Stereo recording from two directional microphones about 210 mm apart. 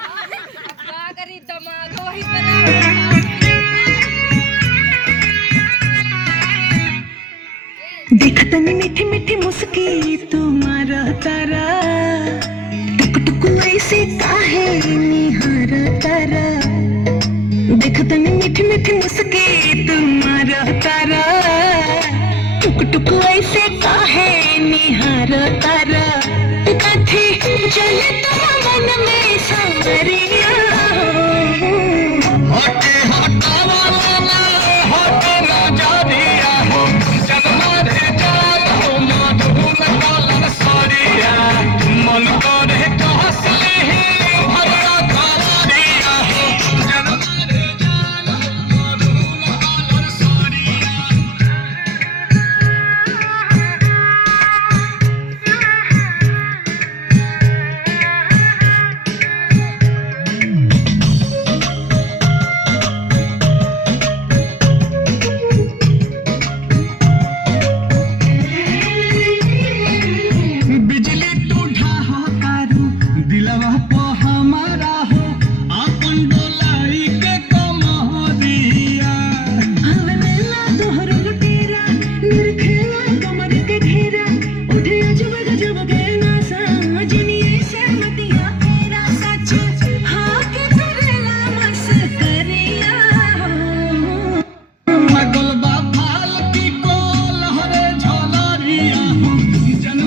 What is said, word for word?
अगर दिमाग वही देखतनी मीठी मीठी मुस्की तुम्हारा तारा टुक टुक ऐसे काहे निहारा तारा देखतनी मीठी मीठी मुस्की तुम्हारा तारा टुक टुक ऐसे काहे निहारा तारा कथी चलता मन में सांवरिया हटे हटा वाला ना हटे ना जानिया हो जब मारे जात हो माधुन कलर सारिया मन करे कहसले ही भरा कारिया हो जब मारे जात हो माधुन कलर सारिया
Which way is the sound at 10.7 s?
5° right (ahead or behind).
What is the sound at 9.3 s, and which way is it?
Music, 10° right (ahead or behind).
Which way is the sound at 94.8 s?
15° right (ahead or behind).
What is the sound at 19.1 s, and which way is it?
Music, 55° left (ahead or behind).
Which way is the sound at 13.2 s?
55° left (ahead or behind).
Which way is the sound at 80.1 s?
25° right (ahead or behind).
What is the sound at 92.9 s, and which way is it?
Music, 20° right (ahead or behind).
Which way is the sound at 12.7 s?
25° left (ahead or behind).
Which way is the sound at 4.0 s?
Centre (ahead or behind).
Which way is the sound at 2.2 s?
15° right (ahead or behind).